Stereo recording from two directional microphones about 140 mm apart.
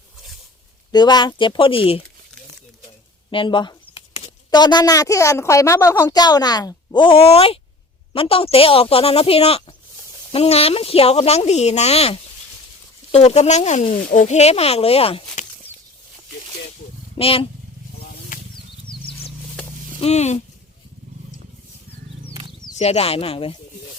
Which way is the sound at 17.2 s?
40° left (ahead or behind).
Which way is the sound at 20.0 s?
50° left (ahead or behind).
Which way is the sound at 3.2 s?
35° left (ahead or behind).